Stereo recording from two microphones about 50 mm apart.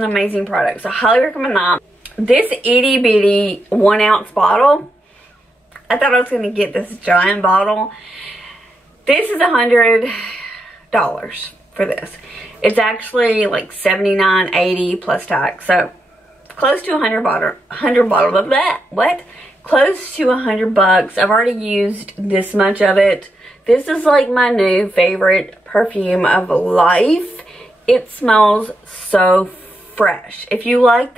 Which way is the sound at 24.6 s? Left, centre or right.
Left.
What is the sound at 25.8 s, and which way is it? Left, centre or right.
A woman's voice, left.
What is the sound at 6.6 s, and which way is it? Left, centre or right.
Speech, left.